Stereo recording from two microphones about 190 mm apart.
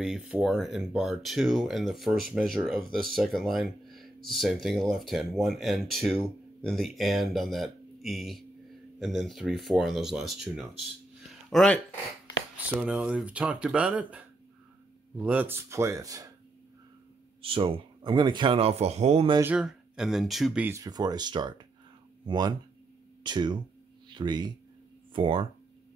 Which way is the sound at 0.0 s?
5° right (ahead or behind).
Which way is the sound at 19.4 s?
5° right (ahead or behind).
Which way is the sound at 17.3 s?
30° right (ahead or behind).